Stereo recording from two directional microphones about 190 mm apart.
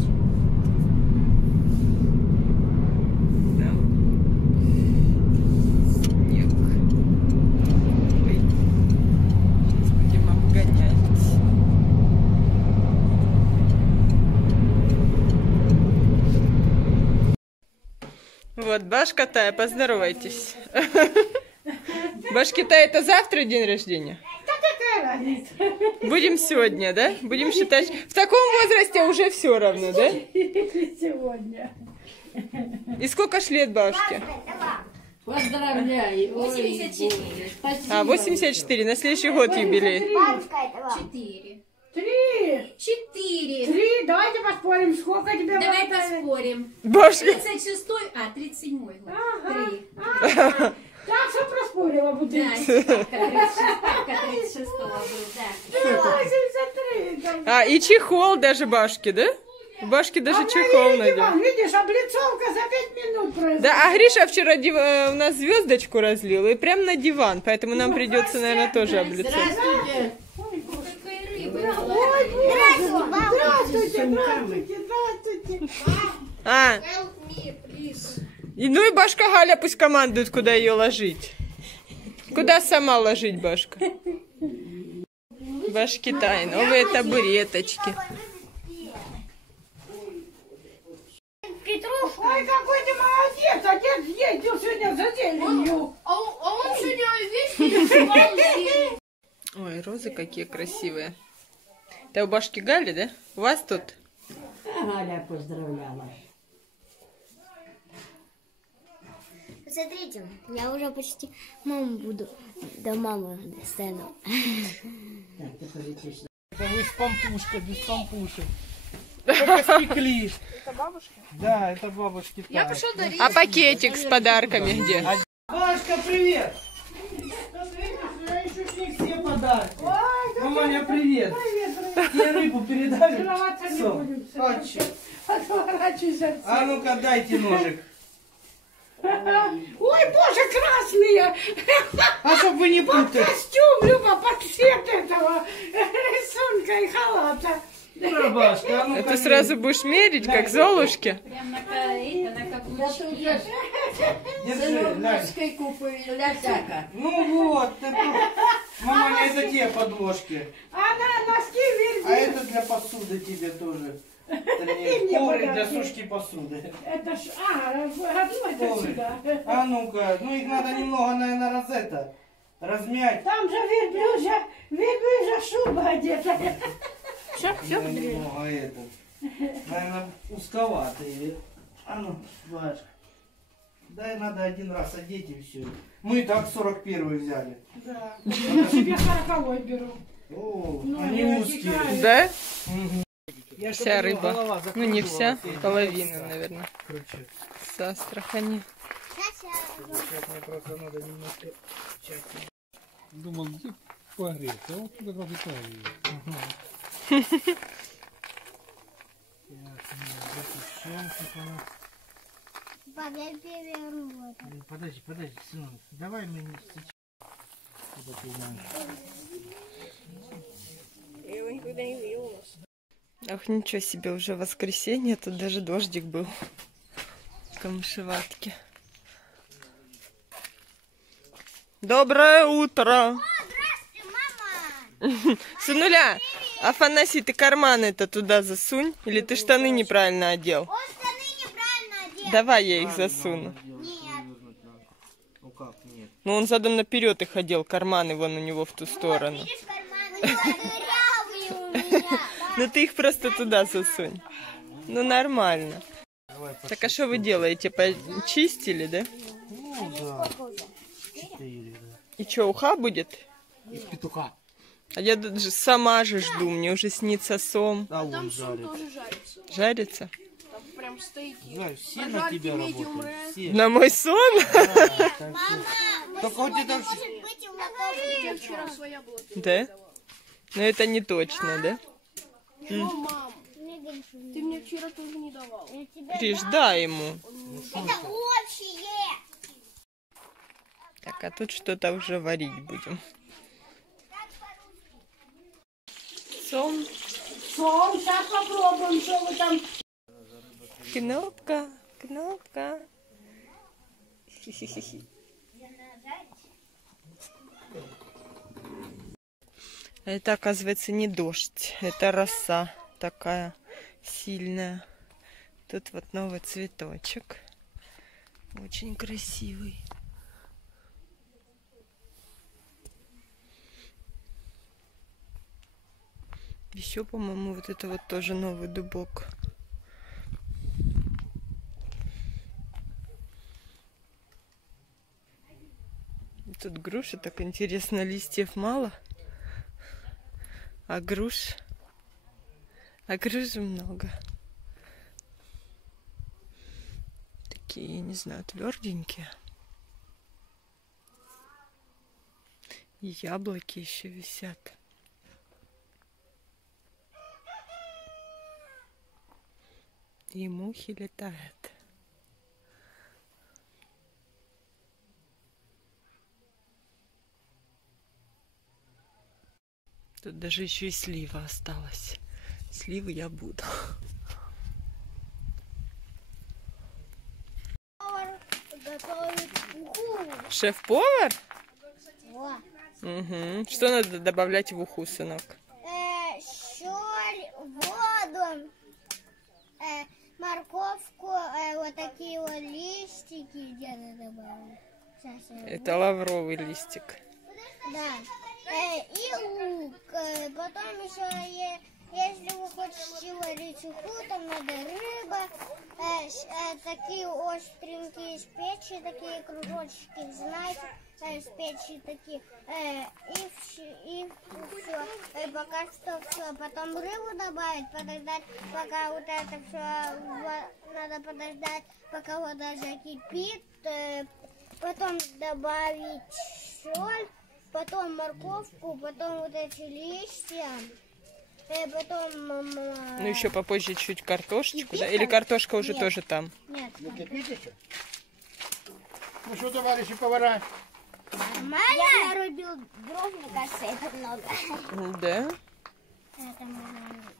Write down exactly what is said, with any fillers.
Вот, Башка-Тая, поздоровайтесь. Башки-Тая, это завтра день рождения? Да какая разница? Будем сегодня, да? Будем считать... В таком возрасте уже все равно, да? Сегодня. И сколько ж лет бабушке? Поздравляю. восемьдесят четыре. А, восемьдесят четыре. На следующий год юбилей. Бабушка, это вам. Четыре. Три. Четыре. Три. Давайте поспорим, сколько тебе... Давай поспорим. Бабушка. тридцать шестой, а, тридцать седьмой год. Ага. Три. Ага. Так, все проспорила будет. Да, тридцать шестого будет, да. восемьдесят три. А, и чехол даже бабушки, да? У бабушки даже а чехол найдем. Видишь, облицовка за пять минут произошла. Да, а Гриша вчера див... у нас звездочку разлил и прям на диван, поэтому нам ну, придется, наверное, тоже облицовать. Здравствуйте. Ой, здравствуйте, здравствуйте, здравствуйте. А. И, ну и бабушка Галя пусть командует, куда ее ложить. Куда сама ложить, бабушка? Башки-Тай, новые табуреточки. Петрушка. Ой, какой ты молодец! Отец ездил сегодня за зеленью. А он сегодня весь зелень. Ой, розы какие красивые. Это у бабушки Гали, да? У вас тут? Галя поздравляла. Посмотрите, я уже почти маму буду до мамы достану. Это вы с пампушкой, без пампушек. Только спекли. Это бабушка? Да, это бабушки. Я пошел дарить. А пакетик с подарками где? Бабушка, привет! Я еще с них все подарки. Маманя, привет! Я рыбу передали. А ну-ка, дайте ножик. Ой, боже, красные! А чтоб вы не путали. Под костюм, Люба, под цвет этого рисунка и халата. Бабушка, а ну ты сразу будешь мерить, как Золушки. Прям на каблучке. Держи, Ляся. Ну вот, мама, это те подложки. Она носки вернет. А это для посуды тебе тоже. Коврик для сушки посуды. Это ж, а, это сюда. А ну-ка, ну их надо немного, наверное, раз это, размять. Там же верблюжья, верблюжья шуба одета. Все, все немного это. Наверное, узковато. А ну, Влашка. Да, надо один раз одеть и все. Мы и так сорок первый взяли. Да. Я себе сороковой беру. О, ну, они узкие. Да? Угу. Вся рыба. Ну не вся, половина, наверное. Короче. С Астрахани. Думал, где погреть, а вот туда как Италия. Подожди, подожди, сынок. Давай мы не Я его никогда не видела. Ах, ничего себе, уже воскресенье, тут даже дождик был. Камышеватки. Доброе утро. О, здравствуй, мама. Сынуля, Афанасий, ты карманы-то туда засунь? Или ты штаны неправильно одел? Он штаны неправильно одел. Давай я их засуну. Нет. Ну как нет? Ну он задом наперед их одел, карманы вон у него в ту сторону. Вот, видишь, карманы дырявые у меня. Ну ты их просто туда засунь. Ну нормально. Так а что вы делаете? Почистили, да? Ну да. И что, уха будет? И петуха. А я сама же жду, мне уже снится сом. А там сом тоже жарится. Жарится? Там прям стейки. Да, все а на тебя работают. Все. На мой сон? Да, мама, только у тебя может вчера своя была. Да? Но это не точно, да? Ну, мам, ты мне вчера тоже не давал. Приш, дай ему. Это общее. Так, а тут что-то уже варить будем. Сом. Сом, сейчас попробуем, что вы там. Кнопка, кнопка. Хи-хи-хи. Это, оказывается, не дождь, это роса такая сильная. Тут вот новый цветочек. Очень красивый. Еще, по-моему, вот это вот тоже новый дубок. Тут груши, так интересно, листьев мало. А груш, а груш много. Такие, я не знаю, тверденькие. И яблоки еще висят. И мухи летают. Тут даже еще и слива осталась. Сливы я буду. Шеф-повар? Угу. Что надо добавлять в уху, сынок? Э, соль, воду, э, морковку, э, вот такие вот листики где-то добавлю. Сейчас я Это буду. лавровый листик. Да. Э, и лук. Потом еще, если вы хотите варить уху, там надо рыба, э, э, такие остренькие специи, такие кружочки, знаете, э, специи такие. Э, и и все. Э, пока что все. Потом рыбу добавить, подождать, пока вот это все, надо подождать, пока вода закипит. Э, потом добавить соль. Потом морковку, потом вот эти листья, и потом... Ну еще попозже чуть картошечку, да? Или картошка уже Нет. тоже там? Нет. Ну, ну что, товарищи повара? Я нарубил дров, мне кажется, это много. Да? Это можно...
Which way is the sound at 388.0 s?
15° left (ahead or behind).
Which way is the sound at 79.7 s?
5° left (ahead or behind).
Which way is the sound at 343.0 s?
Centre (ahead or behind).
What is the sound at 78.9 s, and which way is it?
A woman's voice, 15° right (ahead or behind).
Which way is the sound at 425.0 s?
10° left (ahead or behind).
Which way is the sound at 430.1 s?
20° left (ahead or behind).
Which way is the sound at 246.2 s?
Centre (ahead or behind).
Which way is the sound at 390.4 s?
15° left (ahead or behind).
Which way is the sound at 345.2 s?
10° left (ahead or behind).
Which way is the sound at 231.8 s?
10° left (ahead or behind).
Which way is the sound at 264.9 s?
5° left (ahead or behind).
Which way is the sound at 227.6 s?
5° right (ahead or behind).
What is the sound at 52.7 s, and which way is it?
A woman's voice, 5° right (ahead or behind).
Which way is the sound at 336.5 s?
5° left (ahead or behind).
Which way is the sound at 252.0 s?
15° left (ahead or behind).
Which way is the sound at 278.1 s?
5° right (ahead or behind).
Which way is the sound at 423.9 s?
15° left (ahead or behind).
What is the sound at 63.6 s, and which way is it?
A woman's voice, 5° left (ahead or behind).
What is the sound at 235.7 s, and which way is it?
A child's voice, centre (ahead or behind).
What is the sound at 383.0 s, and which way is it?
Speech, 5° right (ahead or behind).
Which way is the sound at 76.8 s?
55° left (ahead or behind).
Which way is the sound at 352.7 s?
10° left (ahead or behind).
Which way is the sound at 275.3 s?
30° left (ahead or behind).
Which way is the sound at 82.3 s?
5° right (ahead or behind).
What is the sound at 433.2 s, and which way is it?
Speech, centre (ahead or behind).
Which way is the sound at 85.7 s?
5° left (ahead or behind).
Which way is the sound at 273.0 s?
Centre (ahead or behind).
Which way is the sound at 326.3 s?
Centre (ahead or behind).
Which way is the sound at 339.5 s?
Centre (ahead or behind).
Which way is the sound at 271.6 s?
25° left (ahead or behind).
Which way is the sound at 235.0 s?
5° right (ahead or behind).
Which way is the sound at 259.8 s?
10° left (ahead or behind).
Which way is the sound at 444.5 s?
15° left (ahead or behind).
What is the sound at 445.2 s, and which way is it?
Speech, 5° right (ahead or behind).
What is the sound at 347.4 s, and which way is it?
Speech, 20° left (ahead or behind).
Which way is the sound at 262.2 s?
10° left (ahead or behind).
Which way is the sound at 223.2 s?
Centre (ahead or behind).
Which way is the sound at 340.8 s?
Centre (ahead or behind).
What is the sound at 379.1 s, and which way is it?
Speech, centre (ahead or behind).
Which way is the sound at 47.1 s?
Centre (ahead or behind).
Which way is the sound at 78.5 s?
5° left (ahead or behind).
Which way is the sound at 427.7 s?
20° left (ahead or behind).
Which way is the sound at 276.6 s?
25° left (ahead or behind).